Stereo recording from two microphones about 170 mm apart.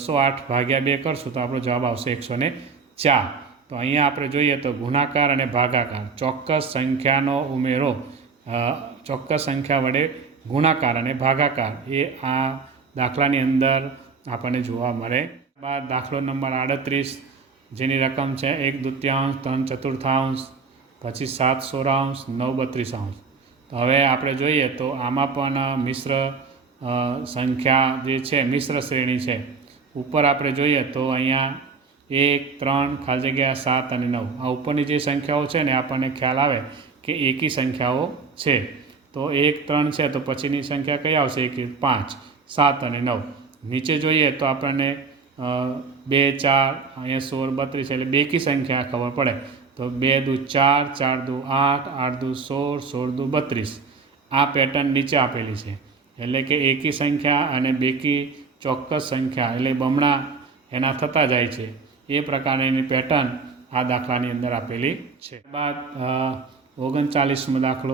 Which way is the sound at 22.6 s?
35° right (ahead or behind).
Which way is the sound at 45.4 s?
30° right (ahead or behind).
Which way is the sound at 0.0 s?
40° right (ahead or behind).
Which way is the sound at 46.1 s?
30° right (ahead or behind).